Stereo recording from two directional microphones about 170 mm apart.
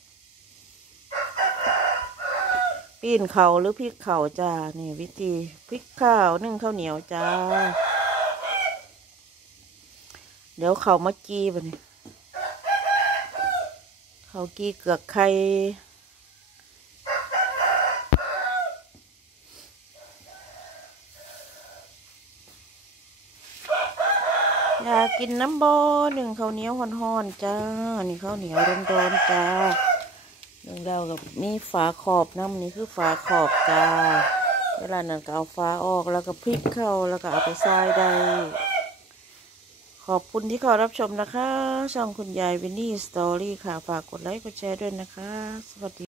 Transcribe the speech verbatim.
ปีนเข่าหรือพริกเข่าจ้านี่วิธีพริกข้าวนึ่งข้าวเหนียวจ้าเดี๋ยวเข่ามากี้ไปนี่เข่ากี้เกือกไข่อยากกินน้ำบอหนึ่งข้าวเหนียวห่อนๆจ้านี่ข้าวเหนียวร้อนๆจ้าหนึ่งเรากับมีฝาขอบน้ำนี่คือฝาขอบจ้าเวลานั้นก็เอาฝาออกแล้วก็พลิกเข้าแล้วก็เอาไปใส่ได้ขอบคุณที่เข้ารับชมนะคะช่องคุณยายวินนี่สตอรี่ค่ะฝากกดไลค์กดแชร์ด้วยนะคะสวัสดี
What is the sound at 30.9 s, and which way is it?
Speech, 40° left (ahead or behind).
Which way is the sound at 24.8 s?
5° right (ahead or behind).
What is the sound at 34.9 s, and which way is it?
Speech, 15° left (ahead or behind).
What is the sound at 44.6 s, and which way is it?
Speech, 5° right (ahead or behind).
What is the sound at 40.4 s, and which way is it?
Speech, centre (ahead or behind).